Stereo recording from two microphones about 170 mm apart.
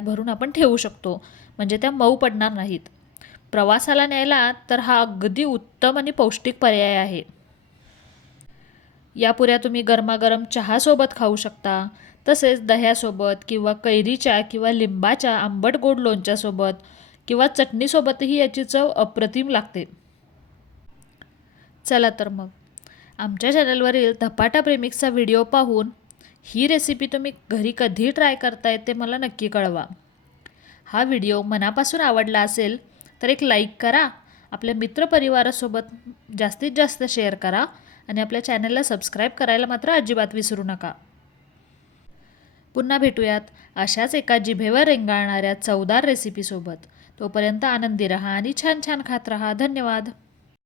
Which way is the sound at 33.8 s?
55° left (ahead or behind).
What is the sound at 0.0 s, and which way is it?
A woman's voice, 45° left (ahead or behind).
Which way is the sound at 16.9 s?
45° left (ahead or behind).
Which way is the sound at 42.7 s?
55° left (ahead or behind).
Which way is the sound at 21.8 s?
50° left (ahead or behind).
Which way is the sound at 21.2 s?
45° left (ahead or behind).